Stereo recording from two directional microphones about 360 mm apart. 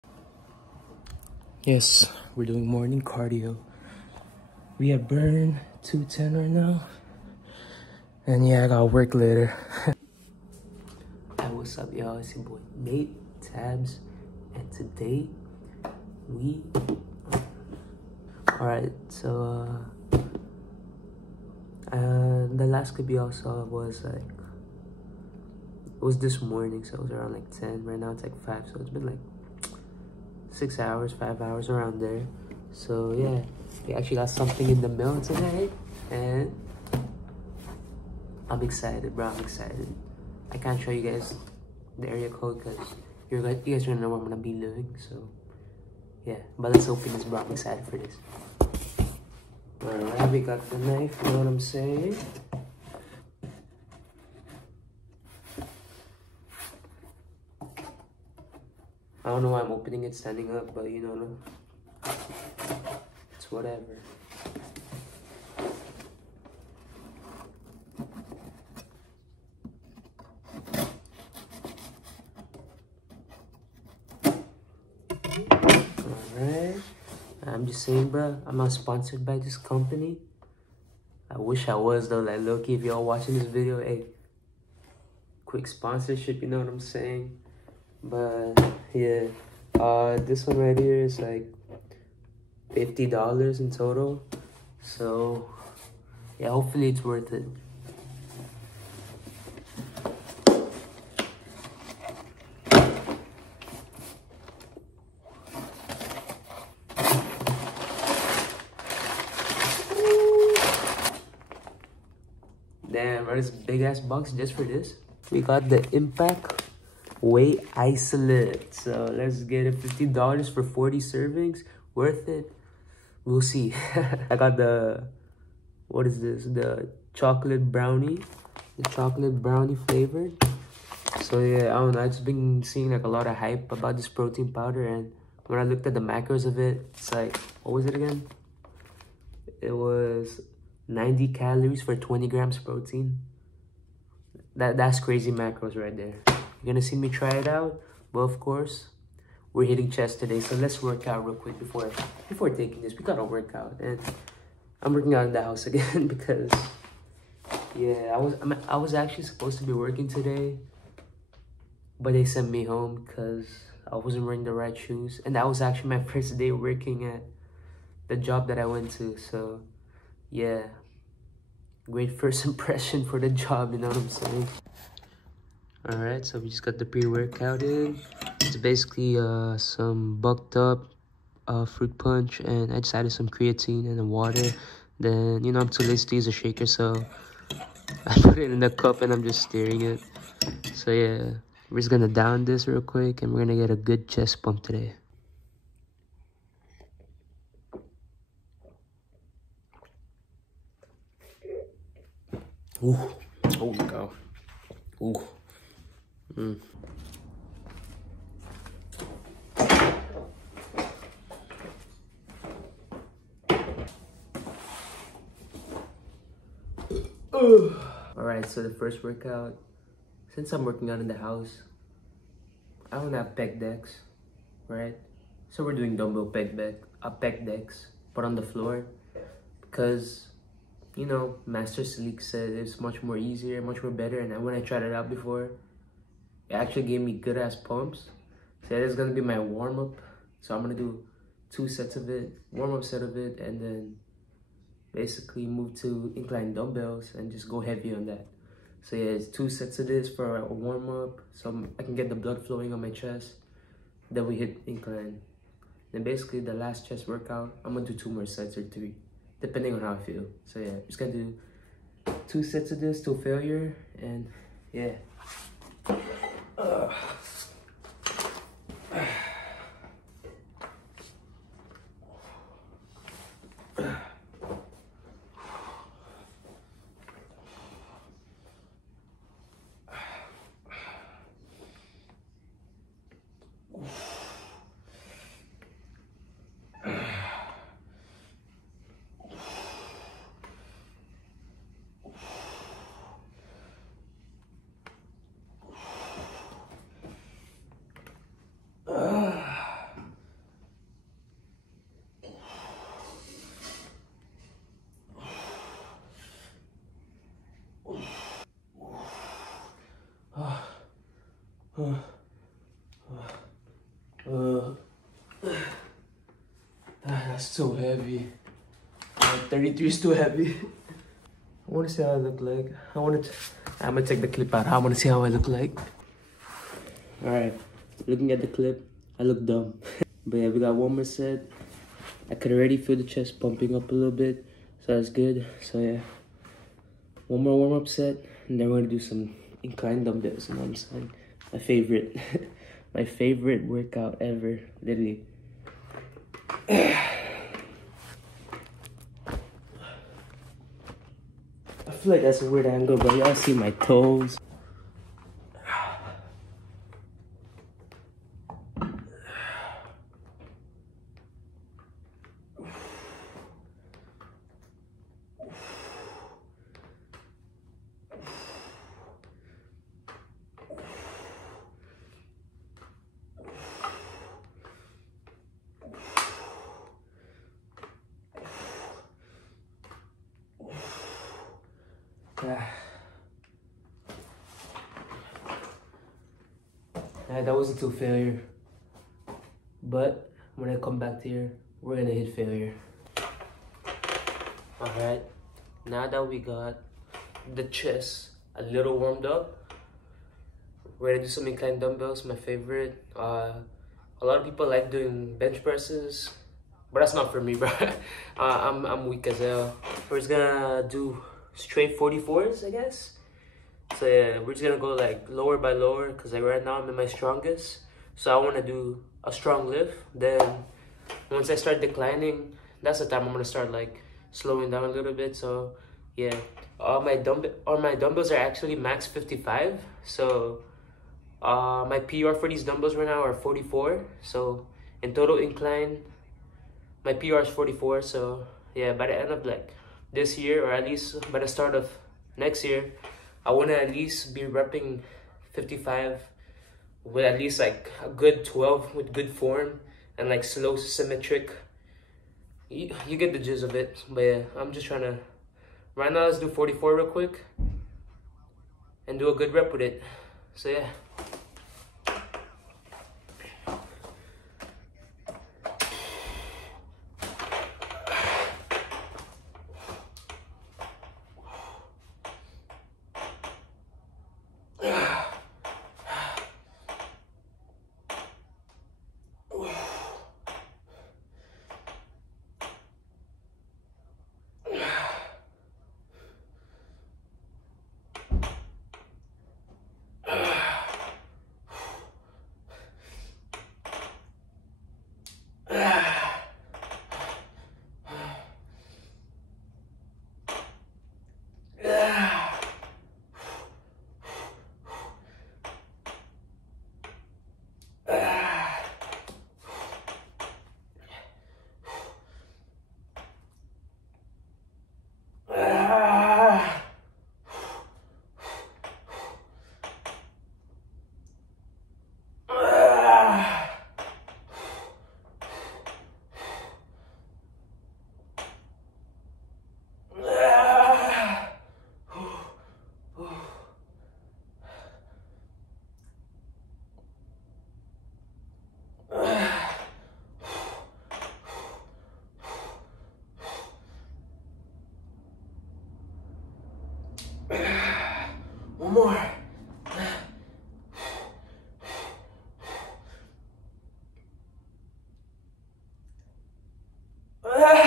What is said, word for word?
Yes, we're doing morning cardio. We at burn two ten right now. And yeah, I got work later. Hey, what's up, y'all? It's your boy Nate Tabs. And today, we... Alright, so... Uh, uh, the last clip y'all saw was like... It was this morning, so it was around like ten. Right now it's like five, so it's been like six hours, five hours around there. So yeah, we actually got something in the mail today, and I'm excited, bro. I'm excited. I can't show you guys the area code because you're guys, you guys are gonna know where I'm gonna be living. So yeah, but let's open this, bro. I'm excited for this. Alright, we got the knife. You know what I'm saying? I don't know why I'm opening it standing up, but you know, it's whatever. Alright. I'm just saying, bro, I'm not sponsored by this company. I wish I was, though. Like, low-key, if y'all watching this video, hey, quick sponsorship, you know what I'm saying? But yeah, uh, this one right here is like fifty dollars in total. So yeah, hopefully it's worth it. Damn, bro, this big ass box just for this. We got the Impact Whey Isolate. So let's get it. fifty dollars for forty servings. Worth it? We'll see. I got the, what is this? The chocolate brownie. The chocolate brownie flavored. So yeah, I don't know. I've just been seeing like a lot of hype about this protein powder. And when I looked at the macros of it, it's like, what was it again? It was ninety calories for twenty grams protein. That That's crazy macros right there. You're gonna see me try it out, but of course, we're hitting chest today, so let's work out real quick before before taking this. We gotta work out, and I'm working out in the house again because, yeah, I was I, mean, I was actually supposed to be working today, but they sent me home because I wasn't wearing the right shoes, and that was actually my first day working at the job that I went to. So, yeah, great first impression for the job. You know what I'm saying? Alright, so we just got the pre-workout in. It's basically uh, some bucked up uh, fruit punch, and I just added some creatine and then water. Then, you know, I'm too lazy to use a shaker, so I put it in the cup and I'm just stirring it. So yeah, we're just gonna down this real quick and we're gonna get a good chest pump today. Ooh, oh my god. Ooh. Mm. Alright, so the first workout, since I'm working out in the house, I don't have pec decks, right? So we're doing dumbbell pec deck, uh, pec decks, but on the floor, because, you know, Master Sleek said it's much more easier, much more better, and when I tried it out before, it actually gave me good ass pumps. So that is gonna be my warm up. So I'm gonna do two sets of it, warm up set of it, and then basically move to incline dumbbells and just go heavy on that. So yeah, it's two sets of this for a warm up, so I can get the blood flowing on my chest. Then we hit incline. Then basically the last chest workout, I'm gonna do two more sets or three, depending on how I feel. So yeah, I'm just gonna do two sets of this till failure, and yeah. Uh. Uh, uh, that's so heavy. Uh, thirty-three is too heavy. I want to see how I look like. I want to. I'm gonna take the clip out. I want to see how I look like. All right, looking at the clip, I look dumb. But yeah, we got one more set. I could already feel the chest pumping up a little bit, so that's good. So yeah, one more warm up set, and then we're gonna do some incline dumbbells. You know what I'm saying? My favorite, my favorite workout ever, literally. I feel like that's a weird angle, but y'all see my toes. Yeah, that wasn't too failure, but when I come back to here, we're gonna hit failure. All right, now that we got the chest a little warmed up, we're gonna do some incline dumbbells. My favorite. Uh, a lot of people like doing bench presses, but that's not for me, bro. uh, I'm I'm weak as hell. We're just gonna do straight forty-fours, I guess. So yeah, we're just gonna go like lower by lower, because like right now I'm in my strongest. So I want to do a strong lift. Then once I start declining, that's the time I'm gonna start like slowing down a little bit. So yeah, all my dumbbell all my dumbbells are actually max fifty-five. So uh, my P R for these dumbbells right now are forty-four. So in total incline, my P R is forty-four. So yeah, by the end of like this year, or at least by the start of next year, I want to at least be repping fifty-five with at least like a good twelve with good form and like slow symmetric. You, you get the gist of it. But yeah, I'm just trying to, right now let's do forty-four real quick and do a good rep with it. So yeah. One more.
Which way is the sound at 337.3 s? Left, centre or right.
Centre.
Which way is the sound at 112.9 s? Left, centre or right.
Centre.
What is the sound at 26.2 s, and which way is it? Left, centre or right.
Speech, centre.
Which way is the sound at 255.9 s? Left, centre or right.
Centre.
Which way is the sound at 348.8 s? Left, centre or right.
Centre.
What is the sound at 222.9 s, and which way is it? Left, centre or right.
Speech, centre.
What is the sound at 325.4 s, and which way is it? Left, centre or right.
Speech, centre.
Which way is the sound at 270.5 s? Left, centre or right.
Centre.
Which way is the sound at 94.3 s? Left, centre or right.
Centre.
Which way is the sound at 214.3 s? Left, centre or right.
Centre.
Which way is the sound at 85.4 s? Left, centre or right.
Centre.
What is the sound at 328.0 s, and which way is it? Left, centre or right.
Speech, centre.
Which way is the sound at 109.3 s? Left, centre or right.
Centre.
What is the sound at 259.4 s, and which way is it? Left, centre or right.
Speech, centre.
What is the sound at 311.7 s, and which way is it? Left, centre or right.
Gasp, centre.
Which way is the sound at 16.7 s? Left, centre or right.
Centre.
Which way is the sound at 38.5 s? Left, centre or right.
Centre.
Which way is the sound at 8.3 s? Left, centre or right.
Centre.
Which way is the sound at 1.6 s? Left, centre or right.
Left.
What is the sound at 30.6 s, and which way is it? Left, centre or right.
Speech, centre.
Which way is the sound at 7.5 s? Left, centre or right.
Centre.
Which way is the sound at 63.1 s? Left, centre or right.
Centre.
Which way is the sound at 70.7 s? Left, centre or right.
Centre.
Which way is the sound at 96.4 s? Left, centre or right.
Centre.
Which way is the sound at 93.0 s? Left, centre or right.
Centre.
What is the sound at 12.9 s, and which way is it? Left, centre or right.
Speech, centre.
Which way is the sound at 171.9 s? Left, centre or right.
Centre.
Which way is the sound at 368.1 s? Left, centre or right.
Centre.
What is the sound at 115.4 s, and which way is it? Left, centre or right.
Speech, centre.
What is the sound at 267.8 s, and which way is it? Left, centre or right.
Dishes, centre.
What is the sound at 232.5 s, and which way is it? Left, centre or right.
Speech, centre.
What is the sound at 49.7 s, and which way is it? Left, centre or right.
Speech, centre.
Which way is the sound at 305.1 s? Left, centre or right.
Centre.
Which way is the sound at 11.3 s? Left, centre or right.
Centre.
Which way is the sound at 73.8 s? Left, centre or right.
Centre.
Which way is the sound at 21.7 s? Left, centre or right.
Centre.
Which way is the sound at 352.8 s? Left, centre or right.
Centre.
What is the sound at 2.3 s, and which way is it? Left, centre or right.
Speech, centre.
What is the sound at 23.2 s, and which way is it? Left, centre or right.
Speech, centre.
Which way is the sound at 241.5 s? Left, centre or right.
Centre.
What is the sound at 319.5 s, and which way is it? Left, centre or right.
Speech, centre.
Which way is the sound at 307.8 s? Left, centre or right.
Centre.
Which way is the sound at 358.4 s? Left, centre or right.
Centre.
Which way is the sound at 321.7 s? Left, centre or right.
Centre.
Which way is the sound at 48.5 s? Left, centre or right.
Centre.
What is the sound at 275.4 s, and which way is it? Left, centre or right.
Gasp, centre.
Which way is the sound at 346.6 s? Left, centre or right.
Centre.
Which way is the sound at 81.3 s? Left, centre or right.
Centre.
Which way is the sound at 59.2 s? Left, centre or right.
Centre.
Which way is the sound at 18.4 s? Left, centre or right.
Centre.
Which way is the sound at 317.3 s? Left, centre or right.
Centre.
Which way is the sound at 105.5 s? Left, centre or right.
Centre.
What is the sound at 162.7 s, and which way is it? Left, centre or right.
Speech, centre.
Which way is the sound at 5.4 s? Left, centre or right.
Centre.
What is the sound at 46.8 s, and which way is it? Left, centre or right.
Speech, centre.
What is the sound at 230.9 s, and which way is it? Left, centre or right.
Speech, centre.